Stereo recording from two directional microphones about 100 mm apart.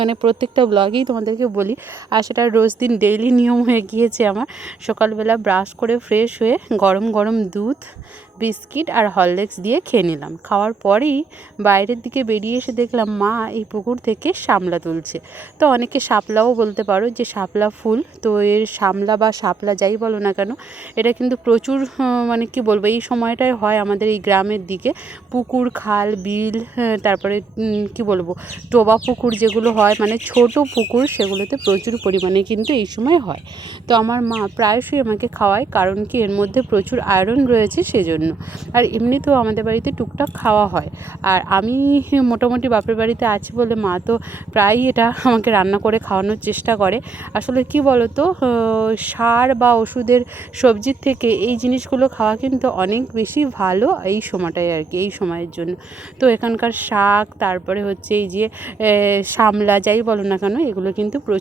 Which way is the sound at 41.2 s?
25° right (ahead or behind).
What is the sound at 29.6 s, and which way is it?
Speech, 25° right (ahead or behind).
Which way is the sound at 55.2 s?
15° right (ahead or behind).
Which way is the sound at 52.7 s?
25° right (ahead or behind).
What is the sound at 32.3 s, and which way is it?
Speech, 55° right (ahead or behind).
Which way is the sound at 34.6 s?
30° right (ahead or behind).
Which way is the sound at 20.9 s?
20° right (ahead or behind).